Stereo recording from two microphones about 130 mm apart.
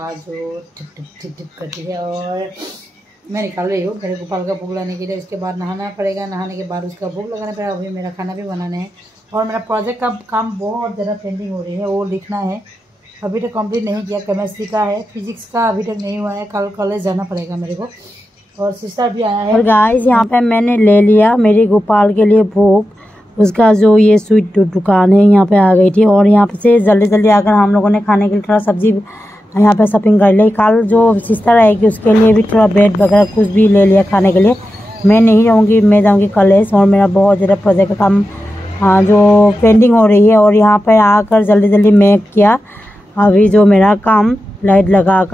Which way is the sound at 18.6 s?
35° right (ahead or behind).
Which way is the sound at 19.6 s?
15° left (ahead or behind).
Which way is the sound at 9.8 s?
15° right (ahead or behind).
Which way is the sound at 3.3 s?
25° right (ahead or behind).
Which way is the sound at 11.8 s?
20° right (ahead or behind).